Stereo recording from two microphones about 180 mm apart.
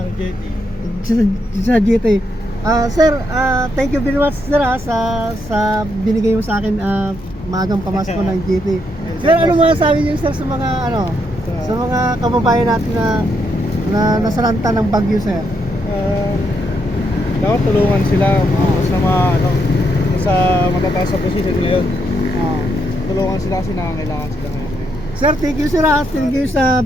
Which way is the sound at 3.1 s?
15° right (ahead or behind).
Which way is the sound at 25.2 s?
25° right (ahead or behind).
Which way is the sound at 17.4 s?
10° left (ahead or behind).